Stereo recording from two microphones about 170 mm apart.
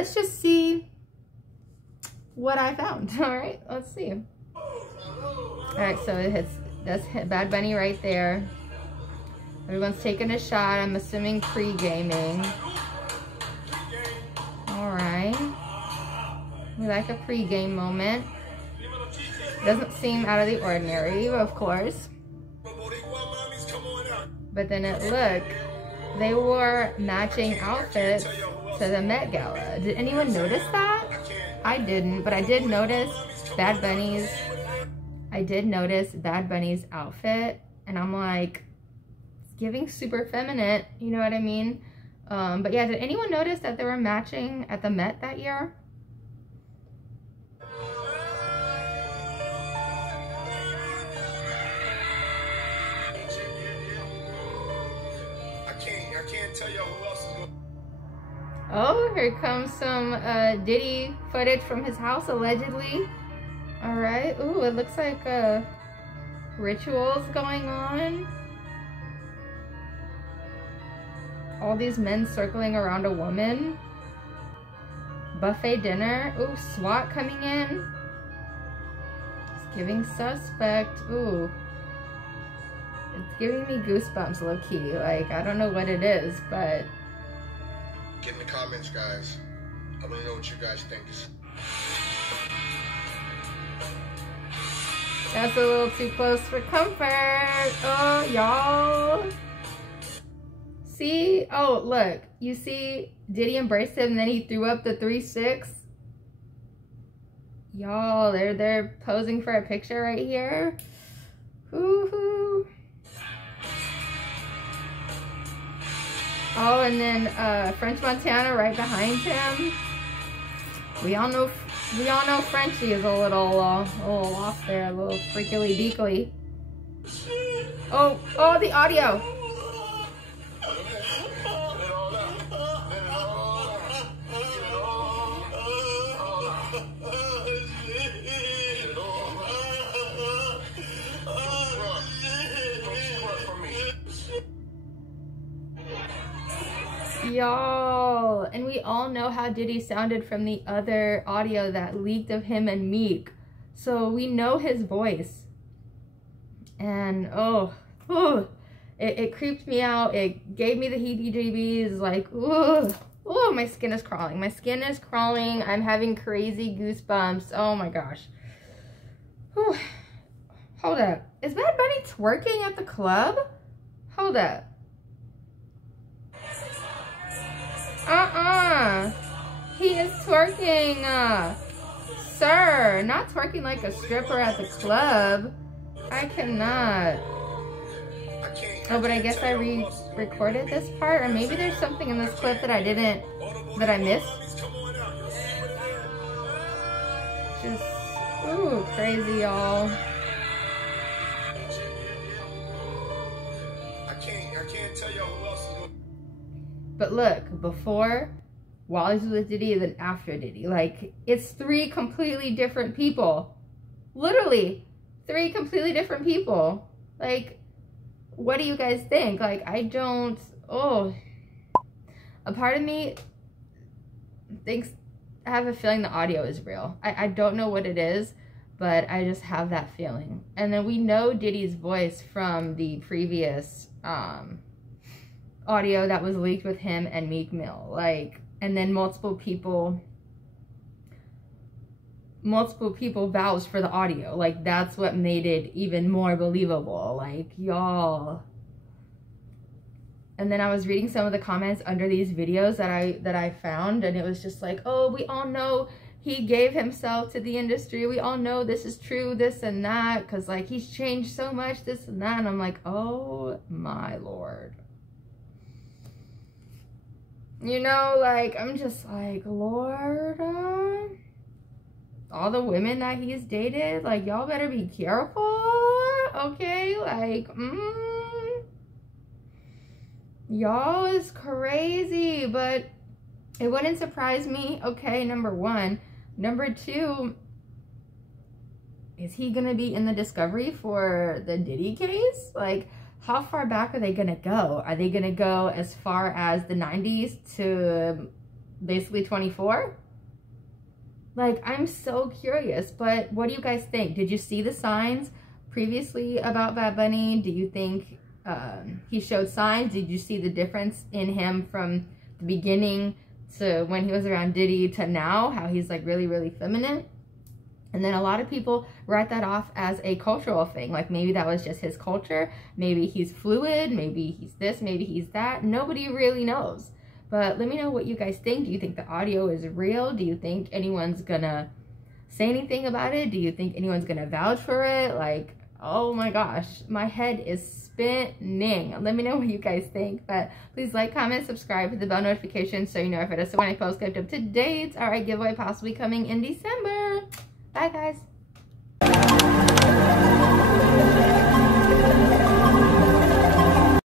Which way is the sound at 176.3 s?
40° right (ahead or behind).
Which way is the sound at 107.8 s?
10° left (ahead or behind).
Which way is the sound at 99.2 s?
40° right (ahead or behind).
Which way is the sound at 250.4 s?
5° left (ahead or behind).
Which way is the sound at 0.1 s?
20° left (ahead or behind).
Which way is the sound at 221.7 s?
Centre (ahead or behind).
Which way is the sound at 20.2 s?
5° left (ahead or behind).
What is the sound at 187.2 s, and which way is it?
Music, 40° right (ahead or behind).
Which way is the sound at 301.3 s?
10° left (ahead or behind).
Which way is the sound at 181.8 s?
40° right (ahead or behind).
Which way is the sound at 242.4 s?
5° left (ahead or behind).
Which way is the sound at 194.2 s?
40° right (ahead or behind).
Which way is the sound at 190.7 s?
10° left (ahead or behind).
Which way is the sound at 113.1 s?
35° right (ahead or behind).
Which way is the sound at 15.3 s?
40° right (ahead or behind).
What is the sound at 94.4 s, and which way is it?
Music, 40° right (ahead or behind).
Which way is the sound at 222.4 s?
10° left (ahead or behind).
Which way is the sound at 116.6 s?
10° left (ahead or behind).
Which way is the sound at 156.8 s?
5° left (ahead or behind).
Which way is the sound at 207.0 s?
5° left (ahead or behind).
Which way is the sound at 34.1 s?
40° right (ahead or behind).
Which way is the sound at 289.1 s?
10° left (ahead or behind).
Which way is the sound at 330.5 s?
5° left (ahead or behind).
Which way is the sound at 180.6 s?
10° left (ahead or behind).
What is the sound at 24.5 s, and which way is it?
A woman's voice, 5° left (ahead or behind).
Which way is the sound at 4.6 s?
40° right (ahead or behind).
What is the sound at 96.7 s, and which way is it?
A woman's voice, 10° left (ahead or behind).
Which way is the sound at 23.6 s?
40° right (ahead or behind).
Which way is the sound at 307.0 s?
10° left (ahead or behind).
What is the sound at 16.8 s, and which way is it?
A woman's voice, 5° left (ahead or behind).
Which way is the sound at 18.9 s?
40° right (ahead or behind).